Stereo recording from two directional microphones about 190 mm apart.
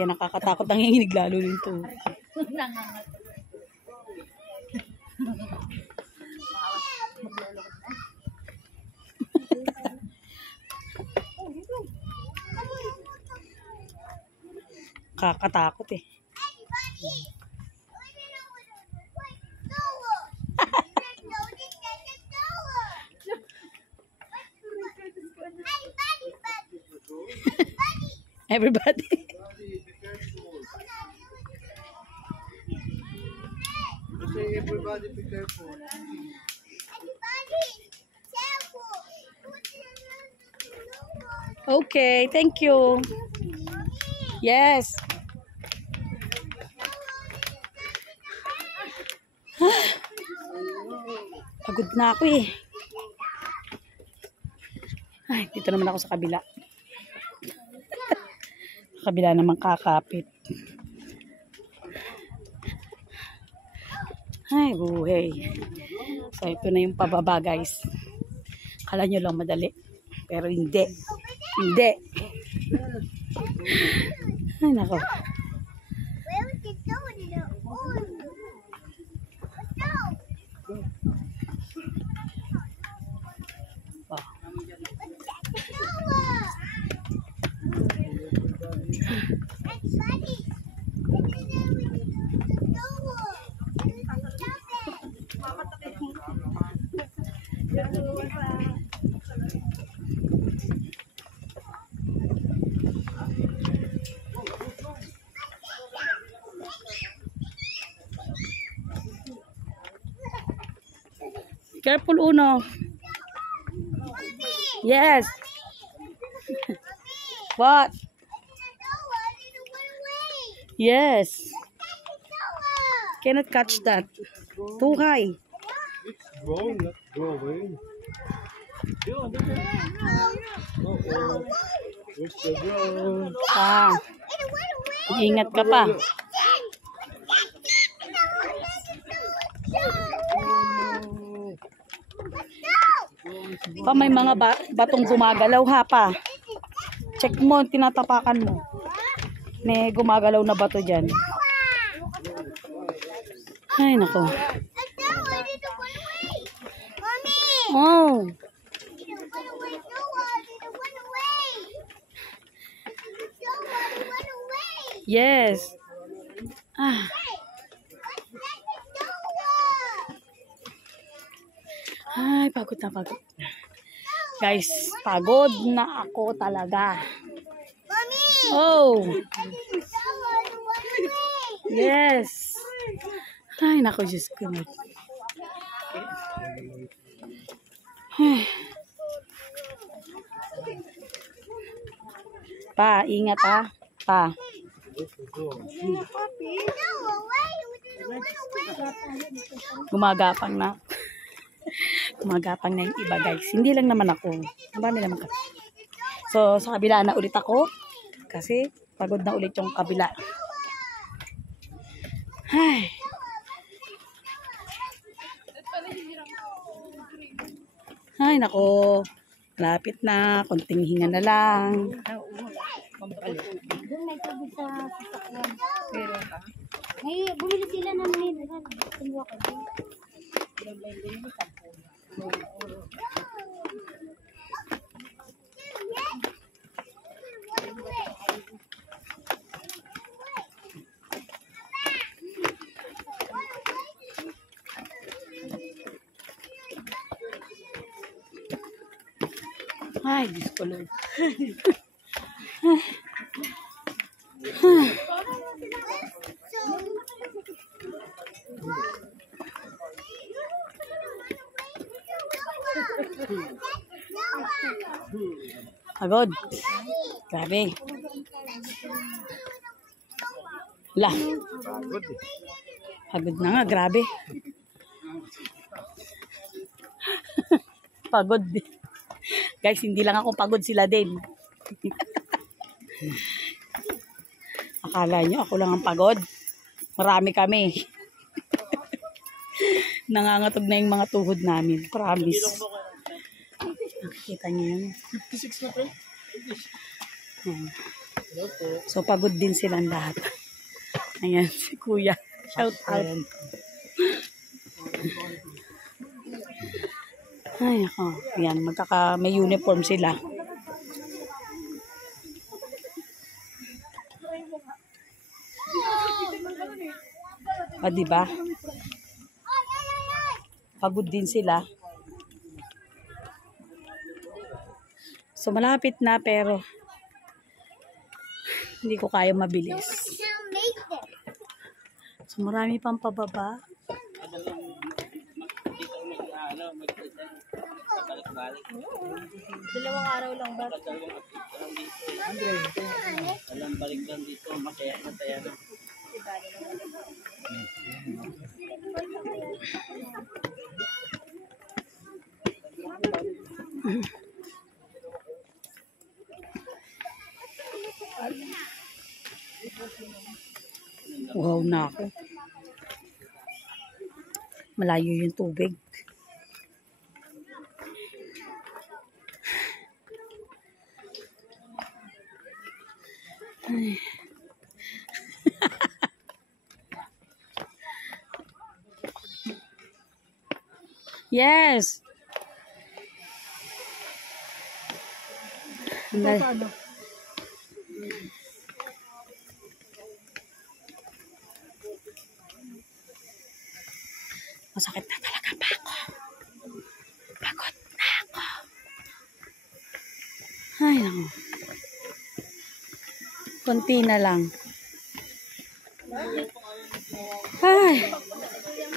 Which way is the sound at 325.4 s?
30° left (ahead or behind).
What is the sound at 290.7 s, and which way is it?
Speech, 20° left (ahead or behind).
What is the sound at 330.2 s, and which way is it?
Child singing, 60° right (ahead or behind).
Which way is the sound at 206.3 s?
5° right (ahead or behind).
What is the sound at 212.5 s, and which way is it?
Speech, 30° left (ahead or behind).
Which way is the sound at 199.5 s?
Centre (ahead or behind).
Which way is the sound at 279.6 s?
10° right (ahead or behind).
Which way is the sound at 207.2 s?
10° left (ahead or behind).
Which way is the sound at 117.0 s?
5° left (ahead or behind).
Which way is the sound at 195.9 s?
30° left (ahead or behind).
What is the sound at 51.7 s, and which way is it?
A child's voice, 30° left (ahead or behind).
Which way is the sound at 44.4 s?
25° left (ahead or behind).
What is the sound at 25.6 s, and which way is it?
Child singing, centre (ahead or behind).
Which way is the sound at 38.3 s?
15° right (ahead or behind).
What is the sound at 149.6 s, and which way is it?
A child's voice, 15° right (ahead or behind).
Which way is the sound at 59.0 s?
10° right (ahead or behind).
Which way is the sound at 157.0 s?
10° right (ahead or behind).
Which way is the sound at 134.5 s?
50° left (ahead or behind).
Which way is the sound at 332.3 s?
5° right (ahead or behind).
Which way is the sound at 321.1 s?
20° left (ahead or behind).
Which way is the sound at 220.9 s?
15° left (ahead or behind).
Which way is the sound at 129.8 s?
60° left (ahead or behind).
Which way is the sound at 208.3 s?
20° left (ahead or behind).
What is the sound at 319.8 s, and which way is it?
Child singing, 10° right (ahead or behind).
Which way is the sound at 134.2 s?
35° left (ahead or behind).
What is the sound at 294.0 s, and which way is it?
Speech, centre (ahead or behind).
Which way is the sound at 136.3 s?
45° left (ahead or behind).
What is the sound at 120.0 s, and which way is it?
Child singing, 15° left (ahead or behind).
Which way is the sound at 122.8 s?
25° right (ahead or behind).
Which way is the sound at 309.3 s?
30° left (ahead or behind).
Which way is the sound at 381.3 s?
20° left (ahead or behind).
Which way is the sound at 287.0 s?
15° left (ahead or behind).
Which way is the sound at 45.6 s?
40° right (ahead or behind).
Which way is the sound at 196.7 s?
10° left (ahead or behind).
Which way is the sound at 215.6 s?
20° right (ahead or behind).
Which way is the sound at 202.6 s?
15° right (ahead or behind).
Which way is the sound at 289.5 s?
25° left (ahead or behind).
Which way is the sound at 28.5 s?
35° left (ahead or behind).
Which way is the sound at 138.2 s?
60° left (ahead or behind).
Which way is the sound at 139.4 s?
30° left (ahead or behind).